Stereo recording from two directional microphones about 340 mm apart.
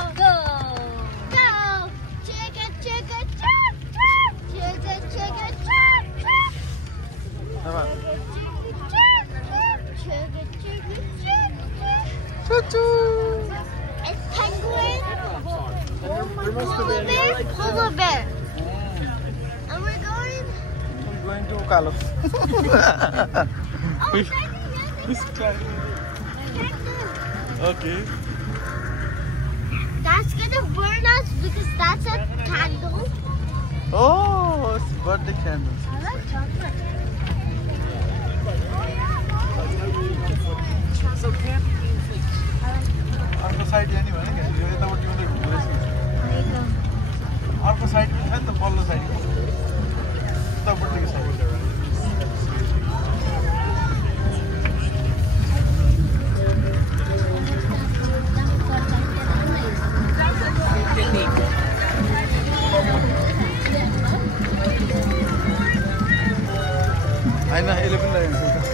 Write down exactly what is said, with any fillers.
It's penguin, polar bear, polar bear. And we're going... We're going to Ocala. Oh, we, this time. Okay. That's gonna burn us because that's a candle. Oh, it's birthday candles. I like chocolate. So candy means like on the side anyway. You know what you want to do. On the side, and the ball side. The birthday side. I know eleven lines.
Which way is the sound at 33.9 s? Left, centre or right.
Centre.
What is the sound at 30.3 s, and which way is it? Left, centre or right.
Speech, right.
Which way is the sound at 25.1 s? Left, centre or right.
Centre.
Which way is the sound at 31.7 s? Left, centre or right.
Centre.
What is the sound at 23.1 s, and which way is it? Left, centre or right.
Speech, centre.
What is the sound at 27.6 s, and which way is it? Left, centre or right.
Speech, centre.